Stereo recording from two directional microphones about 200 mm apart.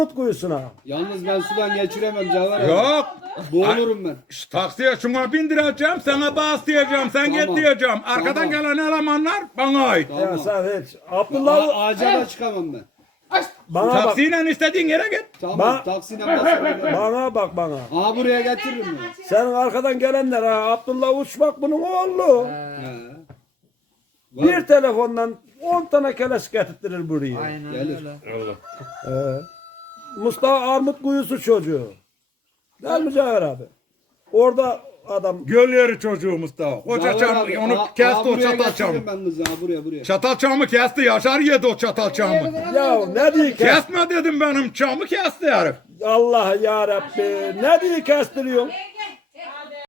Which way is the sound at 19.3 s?
15° left (ahead or behind).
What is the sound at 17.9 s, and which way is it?
A man's voice, 45° left (ahead or behind).